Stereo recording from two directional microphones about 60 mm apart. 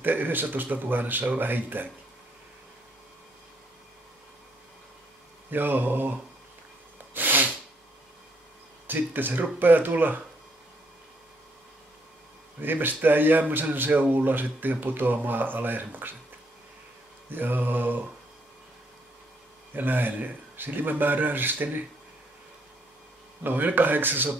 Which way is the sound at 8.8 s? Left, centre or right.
Right.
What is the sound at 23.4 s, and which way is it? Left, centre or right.
Speech, right.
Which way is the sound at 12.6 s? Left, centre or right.
Right.